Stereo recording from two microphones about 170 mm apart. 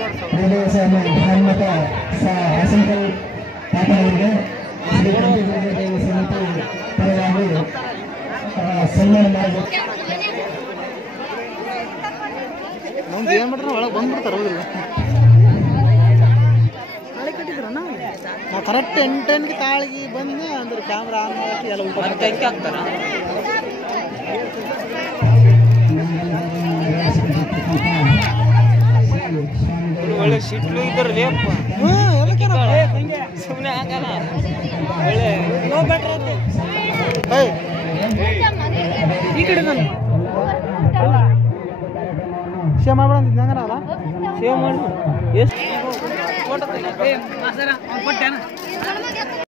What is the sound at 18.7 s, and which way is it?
A woman's voice, 35° left (ahead or behind).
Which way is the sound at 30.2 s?
Centre (ahead or behind).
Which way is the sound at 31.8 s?
35° left (ahead or behind).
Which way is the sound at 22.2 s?
5° left (ahead or behind).